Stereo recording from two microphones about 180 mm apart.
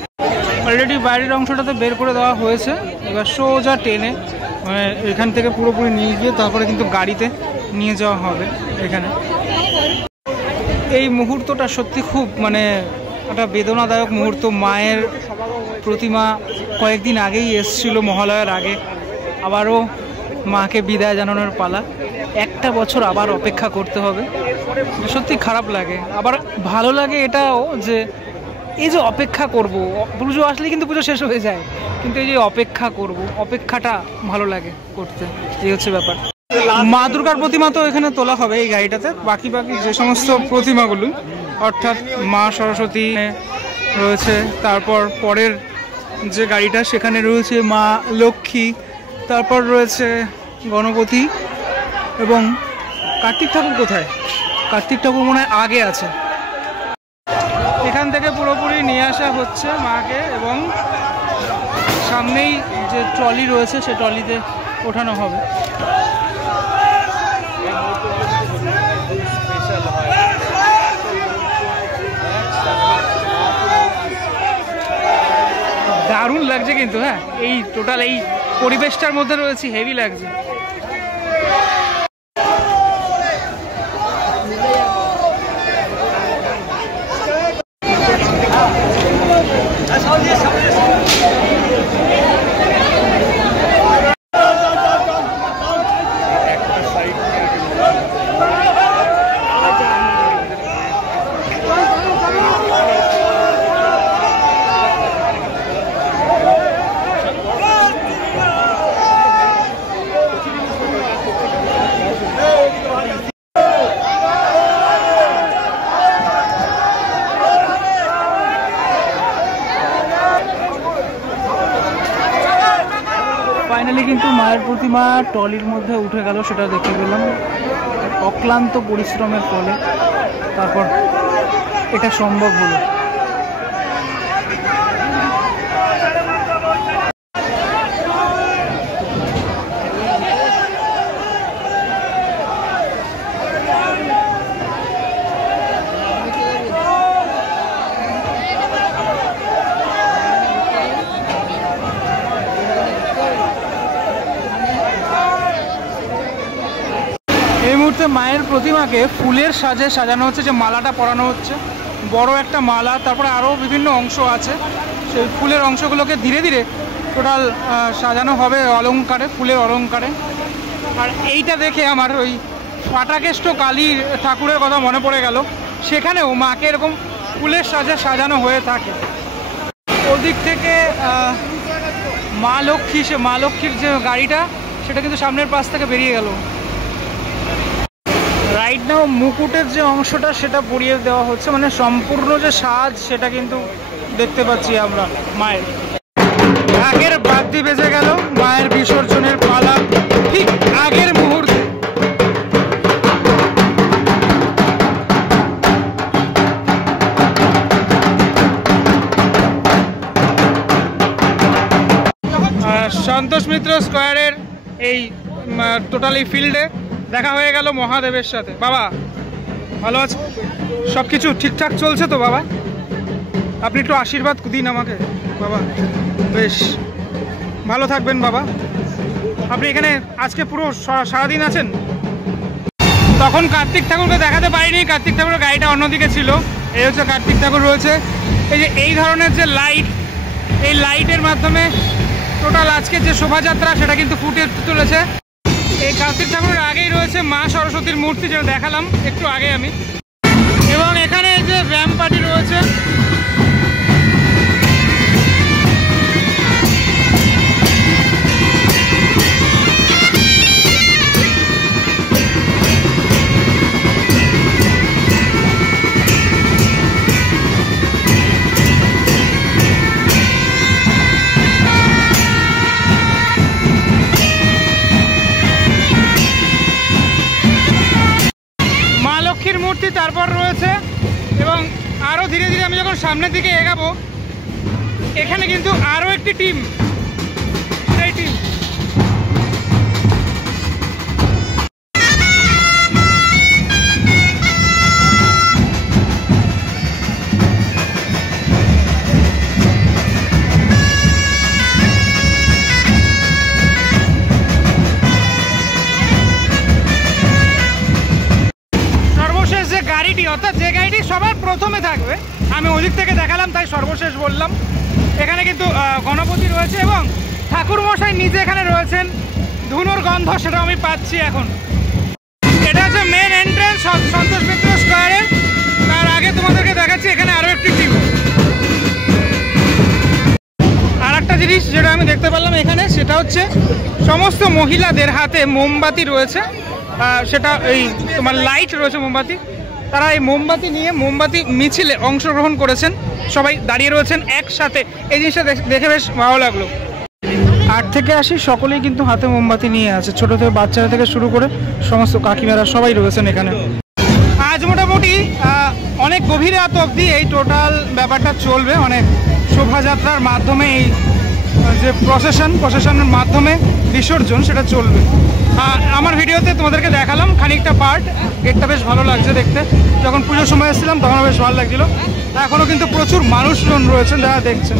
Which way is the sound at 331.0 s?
Centre (ahead or behind).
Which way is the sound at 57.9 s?
10° right (ahead or behind).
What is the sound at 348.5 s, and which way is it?
Speech, 15° right (ahead or behind).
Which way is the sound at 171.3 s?
20° right (ahead or behind).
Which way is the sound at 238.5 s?
5° right (ahead or behind).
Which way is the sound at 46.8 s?
5° right (ahead or behind).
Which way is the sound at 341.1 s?
Centre (ahead or behind).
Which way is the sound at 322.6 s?
Centre (ahead or behind).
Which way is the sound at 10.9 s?
Centre (ahead or behind).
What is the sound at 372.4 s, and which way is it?
Speech, 15° right (ahead or behind).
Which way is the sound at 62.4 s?
10° right (ahead or behind).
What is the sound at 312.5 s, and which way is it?
Speech, 5° right (ahead or behind).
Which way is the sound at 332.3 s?
15° right (ahead or behind).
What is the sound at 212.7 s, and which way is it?
Speech, centre (ahead or behind).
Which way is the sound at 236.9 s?
15° right (ahead or behind).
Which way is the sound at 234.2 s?
Centre (ahead or behind).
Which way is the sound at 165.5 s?
15° right (ahead or behind).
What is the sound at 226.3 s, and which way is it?
Speech, 20° left (ahead or behind).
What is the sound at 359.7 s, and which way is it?
Speech, 20° right (ahead or behind).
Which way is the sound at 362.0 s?
5° right (ahead or behind).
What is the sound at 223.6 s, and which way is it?
Speech, 10° left (ahead or behind).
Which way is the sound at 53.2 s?
15° right (ahead or behind).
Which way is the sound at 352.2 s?
15° right (ahead or behind).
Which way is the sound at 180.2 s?
10° right (ahead or behind).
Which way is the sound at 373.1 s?
5° right (ahead or behind).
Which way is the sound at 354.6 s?
5° right (ahead or behind).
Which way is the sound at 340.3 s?
20° left (ahead or behind).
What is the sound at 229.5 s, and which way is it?
Speech, 10° left (ahead or behind).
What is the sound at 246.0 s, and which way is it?
Speech, centre (ahead or behind).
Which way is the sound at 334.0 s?
5° left (ahead or behind).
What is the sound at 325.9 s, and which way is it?
Boat, 5° left (ahead or behind).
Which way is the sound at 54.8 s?
10° right (ahead or behind).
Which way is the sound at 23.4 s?
5° right (ahead or behind).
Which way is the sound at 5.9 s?
25° left (ahead or behind).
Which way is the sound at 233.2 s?
5° right (ahead or behind).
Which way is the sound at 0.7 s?
5° right (ahead or behind).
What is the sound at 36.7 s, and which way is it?
A man's voice, 5° right (ahead or behind).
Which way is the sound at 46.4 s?
5° right (ahead or behind).